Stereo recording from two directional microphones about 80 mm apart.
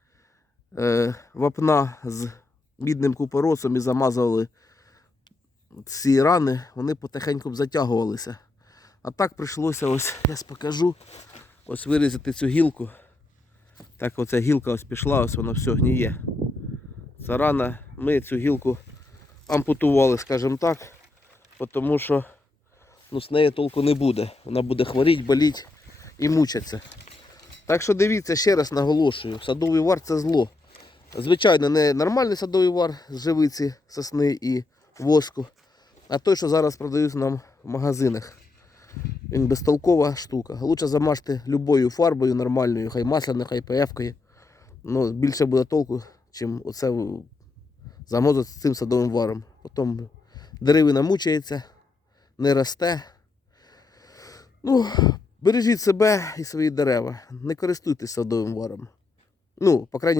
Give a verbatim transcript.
е, вапна з мідним купоросом і замазували ці рани, вони потихеньку б затягувалися. А так прийшлося, ось я покажу, ось вирізати цю гілку. Так оця гілка ось пішла, ось вона все гніє. Ця рана, ми цю гілку ампутували, скажімо так, тому що ну, з неї толку не буде. Вона буде хворіти, боліти і мучитися. Так що дивіться, ще раз наголошую, садовий вар це зло. Звичайно, не нормальний садовий вар з живиці, сосни і воску, а той, що зараз продають нам в магазинах. Він безтолкова штука. Лучше замажте любою фарбою нормальною, хай масляною, хай пе еф-кою. Ну, більше буде толку, чим оце замазати з цим садовим варом. Потім деревина мучається, не росте. Ну, бережіть себе і свої дерева. Не користуйтесь садовим варом. Ну, по крайній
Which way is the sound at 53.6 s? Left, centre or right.
Left.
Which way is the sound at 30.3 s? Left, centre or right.
Left.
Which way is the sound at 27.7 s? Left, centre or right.
Left.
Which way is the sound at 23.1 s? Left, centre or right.
Left.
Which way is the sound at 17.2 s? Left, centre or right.
Left.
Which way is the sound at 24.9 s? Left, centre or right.
Left.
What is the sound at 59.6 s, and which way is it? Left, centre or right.
Speech, left.